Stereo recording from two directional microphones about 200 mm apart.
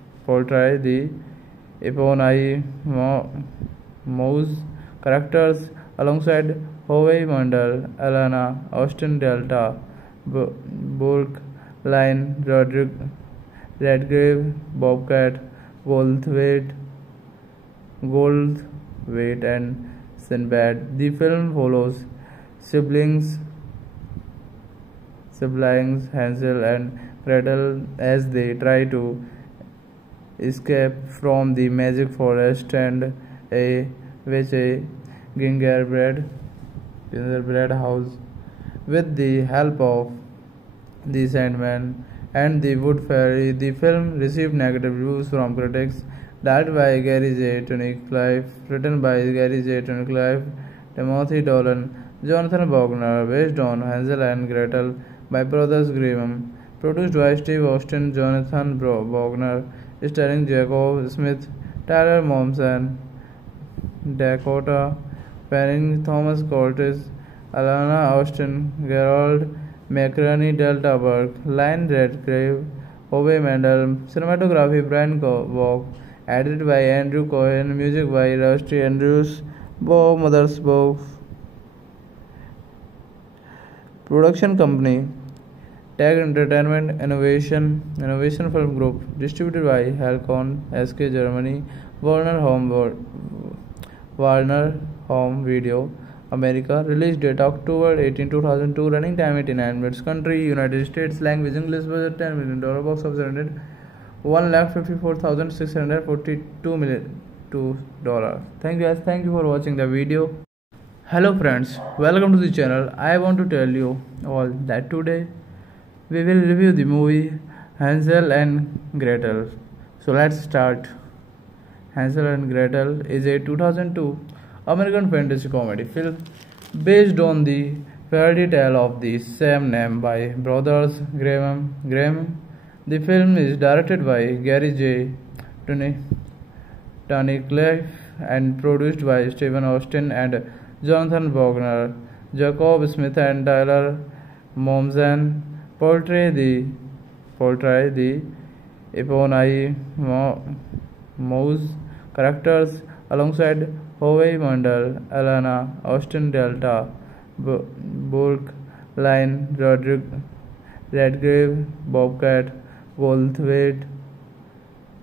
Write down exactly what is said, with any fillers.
portray the Eponymouse characters alongside Howie Mandel, Alana Austin Delta, Burke, Line Redgrave, Bobcat Goldthwait, Goldthwait and Sinbad. The film follows siblings siblings Hansel and Gretel as they try to escape from the magic forest and a which a gingerbread gingerbread house. With the help of the Sandman and the Wood Fairy, the film received negative reviews from critics. Directed by Gary J. Tunnicliffe, written by Gary J. Tunnicliffe, Timothy Dolan, Jonathan Bogner, based on Hansel and Gretel by Brothers Grimm, produced by Steve Austin, Jonathan Bogner, starring Jacob Smith, Tyler Momsen, Dakota Fanning, Thomas Curtis, Alana Austin, Gerald McCraney, Delta Burke, Line Redgrave, Howie Mandel, cinematography Brian Cobb, edited by Andrew Cohen, music by Rusty Andrews, Bo Mothersbaugh. Production company Tag Entertainment Innovation Innovation Film Group, distributed by Halcon S K Germany, Warner Home Warner Home Video America. Release date October eighteenth two thousand two. Running time eighty-nine minutes. Country United States. Language English. Budget ten million dollars. Box office hundred one lakh fifty-four thousand six hundred forty-two million dollars. Thank you guys. Thank you for watching the video. Hello friends, welcome to the channel. I want to tell you all that today we will review the movie Hansel and Gretel. So let's start. Hansel and Gretel is a two thousand two American fantasy comedy film based on the fairy tale of the same name by Brothers Grimm. Grimm. The film is directed by Gary J. Tunnicliffe and produced by Stephen Austin and Jonathan Bogner. Jacob Smith and Tyler Momsen portray the portray the Eponymouse characters alongside Howie Mandel, Alana Austin Delta, Burke, Line Redgrave, Bobcat Goldthwait,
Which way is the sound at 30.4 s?
15° right (ahead or behind).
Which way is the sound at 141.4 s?
5° right (ahead or behind).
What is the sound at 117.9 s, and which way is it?
Speech, 10° right (ahead or behind).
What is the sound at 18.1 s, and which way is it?
A man's voice, 10° right (ahead or behind).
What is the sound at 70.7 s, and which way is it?
Speech, 15° right (ahead or behind).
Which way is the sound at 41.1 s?
15° right (ahead or behind).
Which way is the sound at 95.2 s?
55° right (ahead or behind).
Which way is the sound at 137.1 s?
5° right (ahead or behind).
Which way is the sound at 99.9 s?
15° right (ahead or behind).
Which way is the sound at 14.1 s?
10° right (ahead or behind).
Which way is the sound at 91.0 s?
60° right (ahead or behind).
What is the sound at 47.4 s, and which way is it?
Speech, 15° right (ahead or behind).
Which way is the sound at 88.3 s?
20° right (ahead or behind).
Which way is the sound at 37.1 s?
20° right (ahead or behind).